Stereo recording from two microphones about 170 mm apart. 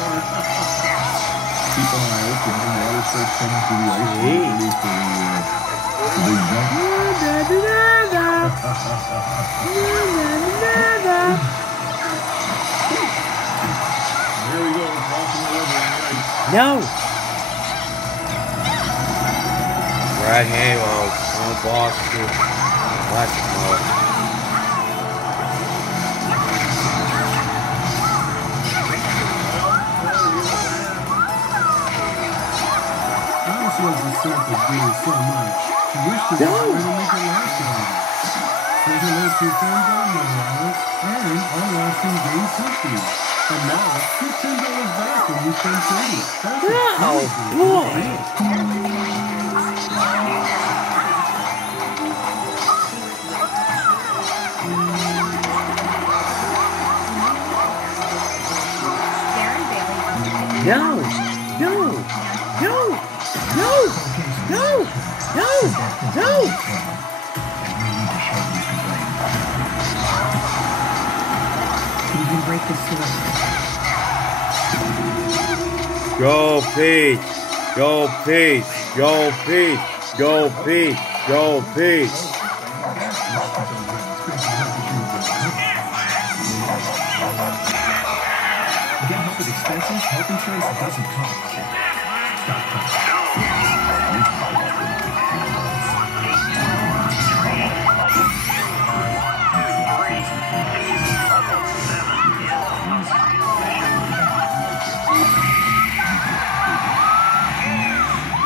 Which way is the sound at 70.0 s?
Centre (ahead or behind).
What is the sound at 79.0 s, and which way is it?
Speech, 20° left (ahead or behind).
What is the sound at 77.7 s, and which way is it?
Speech, 5° left (ahead or behind).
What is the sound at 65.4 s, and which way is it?
Music, centre (ahead or behind).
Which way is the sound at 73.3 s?
Centre (ahead or behind).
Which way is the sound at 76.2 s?
5° left (ahead or behind).